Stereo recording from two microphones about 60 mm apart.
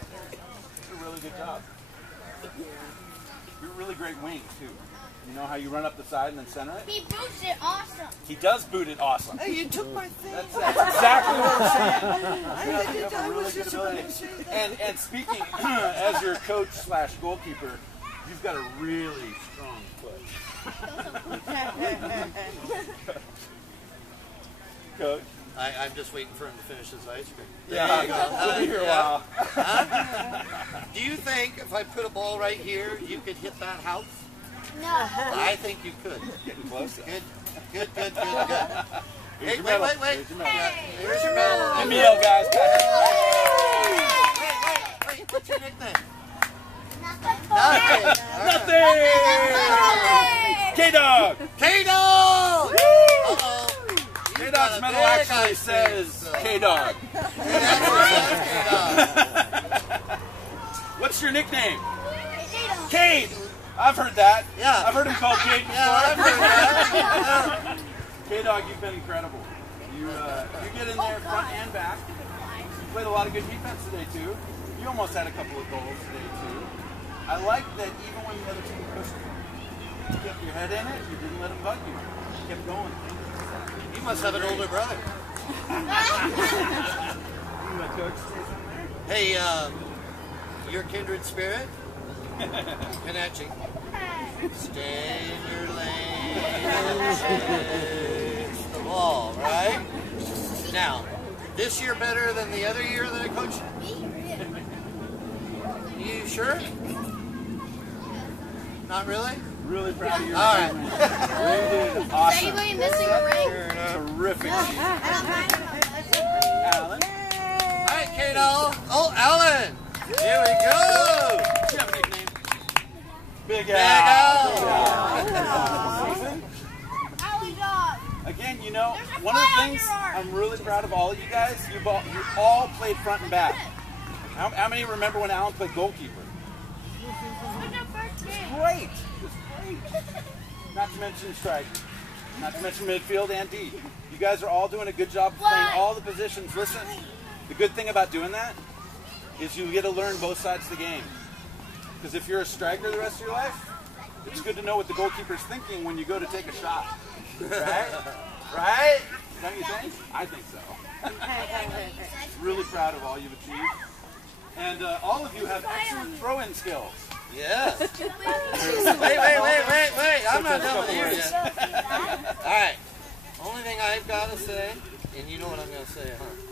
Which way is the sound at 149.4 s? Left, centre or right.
Centre.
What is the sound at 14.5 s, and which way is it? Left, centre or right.
Speech, left.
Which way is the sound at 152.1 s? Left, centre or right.
Centre.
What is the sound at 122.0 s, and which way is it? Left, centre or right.
Run, left.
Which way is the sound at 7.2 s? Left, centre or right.
Centre.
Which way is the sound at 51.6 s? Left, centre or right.
Centre.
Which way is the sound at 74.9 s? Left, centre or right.
Left.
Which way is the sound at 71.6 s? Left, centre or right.
Centre.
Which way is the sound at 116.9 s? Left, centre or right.
Right.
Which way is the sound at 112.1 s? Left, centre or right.
Centre.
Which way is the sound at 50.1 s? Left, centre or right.
Centre.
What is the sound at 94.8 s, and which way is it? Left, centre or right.
Speech, centre.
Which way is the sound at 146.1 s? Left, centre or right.
Left.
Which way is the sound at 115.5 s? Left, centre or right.
Right.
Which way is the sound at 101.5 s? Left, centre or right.
Centre.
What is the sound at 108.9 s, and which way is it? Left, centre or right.
Speech, centre.